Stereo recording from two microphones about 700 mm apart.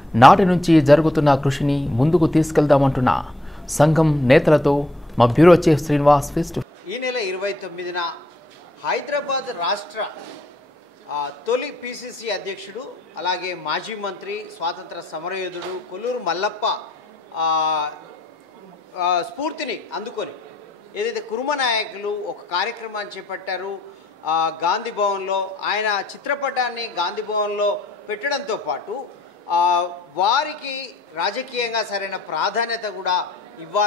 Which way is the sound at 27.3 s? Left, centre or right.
Left.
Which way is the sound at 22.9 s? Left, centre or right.
Left.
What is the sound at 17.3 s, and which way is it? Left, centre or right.
Speech, left.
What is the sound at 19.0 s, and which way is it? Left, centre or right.
A man's voice, left.